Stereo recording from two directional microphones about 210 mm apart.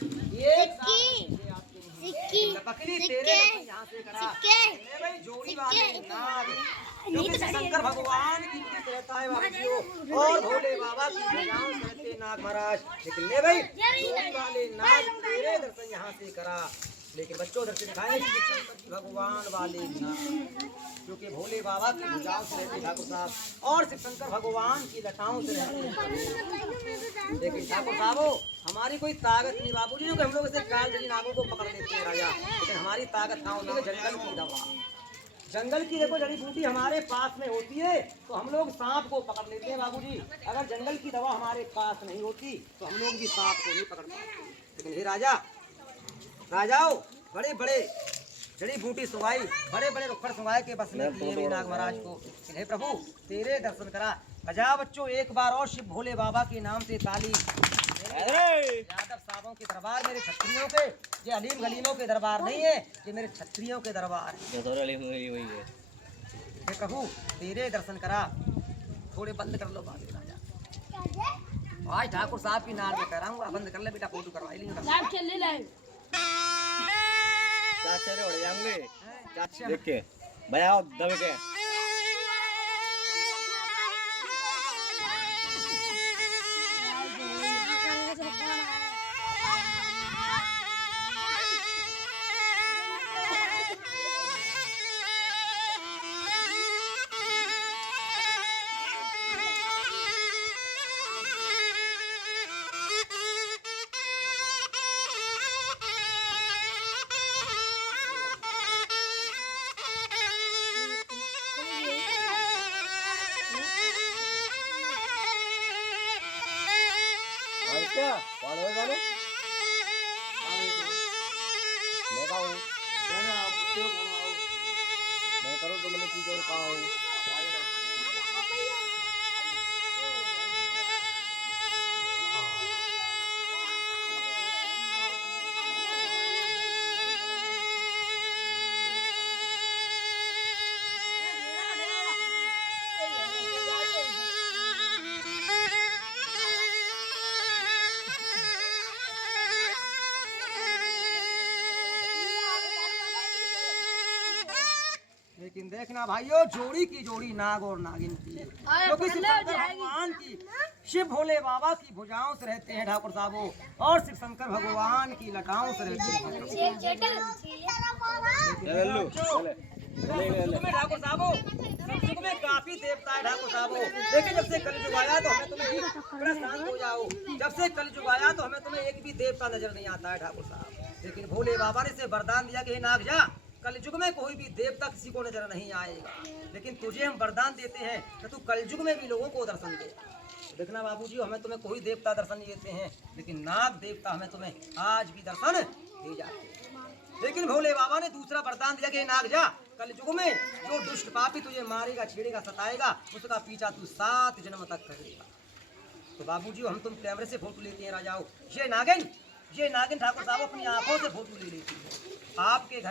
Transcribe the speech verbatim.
शंकर भगवान की रहता है और भोले बाबा की कहते नाग महाराज। लेकिन ले भाई वाले नाग तेरे दर्शन यहाँ से करा। लेकिन बच्चों दर्शन दिखाए शंकर भगवान वाले नाग, क्योंकि भोले बाबा की भुजाओं से रहते ठाकुर साहब और शिव शंकर भगवान की लटाओं से रहते हैं। लेकिन ठाकुर साहबो हमारी कोई ताकत नहीं बाबूजी, क्योंकि हम लोग ऐसे काल नागों को पकड़ लेते हैं राजा। लेकिन हमारी ताकत कहाँ होती है? जंगल की दवा, जंगल की देखो जड़ी बूटी हमारे पास में होती है तो हम लोग सांप को पकड़ लेते हैं बाबूजी। अगर जंगल की दवा हमारे पास नहीं होती तो हम लोग भी सांप को नहीं पकड़ पाते। लेकिन हे राजा राजाओं बड़े बड़े जड़ी बूटी सुंगाई, बड़े बड़े रुखड़ सुंगाए के बस में किए नाग महाराज को। हे प्रभु तेरे दर्शन करा। बजा बच्चों एक बार और शिव भोले बाबा के नाम से ताली। यादव साहबों के दरबार मेरे क्षत्रियों के, ये अलीम गलीमों के दरबार नहीं है, ये मेरे क्षत्रियों के दरबार है। प्रभु तेरे दर्शन करा। थोड़े बंद कर लो बात राजा। आज ठाकुर साहब की नार में कह रहा हूँ, बंद कर ले बेटा, फोटो करवाई ली। देख के बजाओ दब के। क्या कौन होगा मैं मैं का हूँ मैं करूँ तो मैंने पूछा और कहा हूँ। लेकिन देखना भाइयों जोड़ी की जोड़ी नाग और नागिन की, क्योंकि शिव शंकर भगवान की शिव भोले बाबा की भुजाओं से रहते हैं ठाकुर साहबों और शिव शंकर भगवान की लटाओं से रहते हैं ठाकुर साहबों। युग में काफी देवता है ठाकुर साहबों, लेकिन जब से कलयुग आया तो हमें तुम्हें बड़ा शांत हो जाओ। जब से कलयुग आया तो हमें तुम्हें एक भी देवता नजर नहीं आता है ठाकुर साहब। लेकिन भोले बाबा ने से वरदान दिया कि नाग जा, कलयुग में कोई भी देवता किसी को नजर नहीं आएगा, लेकिन तुझे हम वरदान देते हैं कि तू कलयुग में भी लोगों को दर्शन दे। देखना बाबूजी हमें तुम्हें कोई देवता दर्शन नहीं देते हैं, लेकिन नाग देवता हमें तुम्हें आज भी दर्शन दे जाते हैं। लेकिन भोले बाबा ने दूसरा वरदान दिया कि नाग जा, कलयुग में जो दुष्ट पापी तुझे मारेगा, छेड़ेगा, सताएगा, उसका पीछा तू सात जन्म तक करेगा। तो बाबूजी हम तुम कैमरे से फोटो लेते हैं राजाओ। ये नागिन ये नागिन ठाकुर साहब अपनी आंखों से फोटो ले लेती है आपके घर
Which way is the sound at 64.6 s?
35° right (ahead or behind).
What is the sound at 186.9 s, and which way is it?
A man's voice, 5° left (ahead or behind).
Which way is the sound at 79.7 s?
40° right (ahead or behind).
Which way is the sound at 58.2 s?
30° right (ahead or behind).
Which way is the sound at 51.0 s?
35° right (ahead or behind).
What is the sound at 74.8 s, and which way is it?
Speech, 25° left (ahead or behind).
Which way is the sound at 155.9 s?
5° right (ahead or behind).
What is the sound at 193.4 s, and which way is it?
Speech, 10° left (ahead or behind).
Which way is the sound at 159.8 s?
5° right (ahead or behind).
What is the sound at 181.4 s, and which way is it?
A man's voice, centre (ahead or behind).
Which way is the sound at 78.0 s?
5° right (ahead or behind).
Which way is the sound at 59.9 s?
Centre (ahead or behind).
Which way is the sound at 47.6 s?
Centre (ahead or behind).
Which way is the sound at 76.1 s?
Centre (ahead or behind).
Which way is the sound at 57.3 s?
20° left (ahead or behind).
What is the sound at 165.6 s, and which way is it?
A child's voice, 15° right (ahead or behind).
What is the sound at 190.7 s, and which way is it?
Speech, centre (ahead or behind).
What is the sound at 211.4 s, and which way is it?
Speech, 55° left (ahead or behind).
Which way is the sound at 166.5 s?
30° right (ahead or behind).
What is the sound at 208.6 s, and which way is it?
Speech, 5° left (ahead or behind).